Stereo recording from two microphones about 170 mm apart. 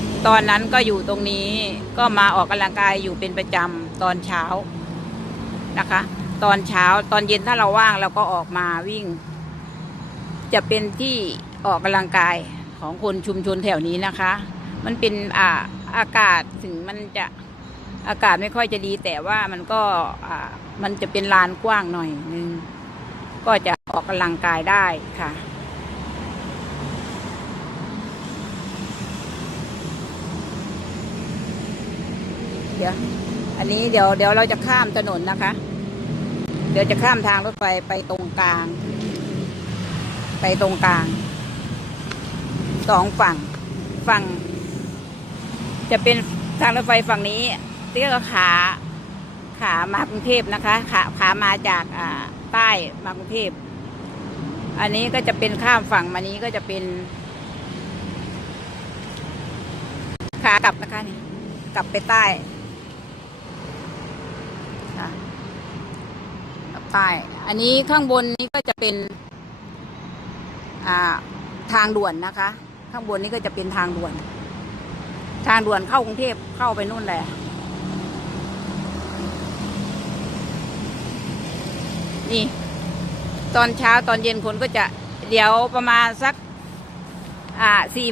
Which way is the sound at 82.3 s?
5° left (ahead or behind).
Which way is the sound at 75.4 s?
10° left (ahead or behind).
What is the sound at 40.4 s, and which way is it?
Speech, 15° left (ahead or behind).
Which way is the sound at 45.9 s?
10° left (ahead or behind).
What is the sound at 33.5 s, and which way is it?
Speech, 15° left (ahead or behind).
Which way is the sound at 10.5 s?
10° left (ahead or behind).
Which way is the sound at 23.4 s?
10° left (ahead or behind).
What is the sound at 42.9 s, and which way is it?
Speech, 20° left (ahead or behind).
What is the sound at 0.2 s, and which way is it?
A man's voice, centre (ahead or behind).